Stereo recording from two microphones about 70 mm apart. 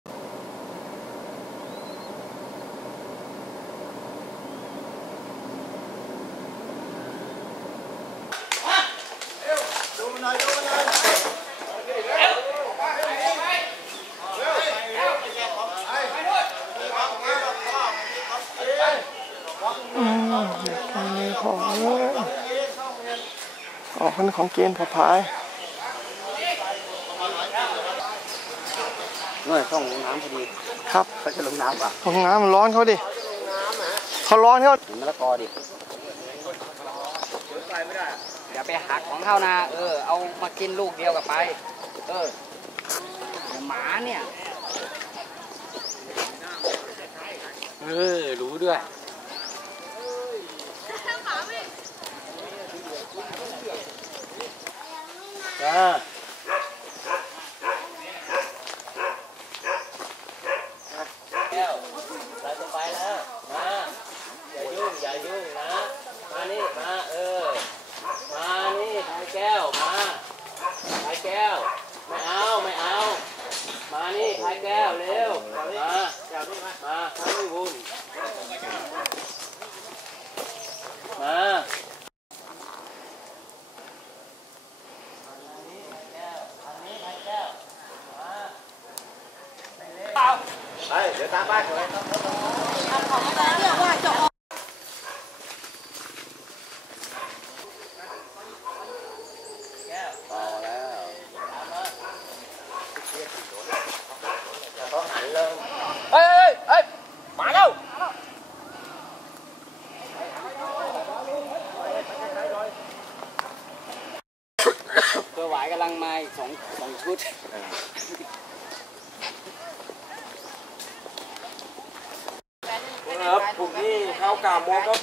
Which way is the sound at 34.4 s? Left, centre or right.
Right.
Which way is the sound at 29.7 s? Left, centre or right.
Centre.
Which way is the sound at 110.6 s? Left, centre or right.
Centre.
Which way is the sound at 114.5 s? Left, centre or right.
Centre.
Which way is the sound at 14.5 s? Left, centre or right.
Centre.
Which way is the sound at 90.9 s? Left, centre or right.
Right.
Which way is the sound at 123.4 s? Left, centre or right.
Centre.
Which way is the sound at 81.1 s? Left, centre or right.
Centre.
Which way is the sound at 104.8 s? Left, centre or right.
Centre.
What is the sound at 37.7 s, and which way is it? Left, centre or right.
Speech, centre.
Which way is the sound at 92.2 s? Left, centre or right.
Centre.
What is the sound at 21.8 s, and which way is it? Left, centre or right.
Speech, centre.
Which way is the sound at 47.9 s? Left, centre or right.
Right.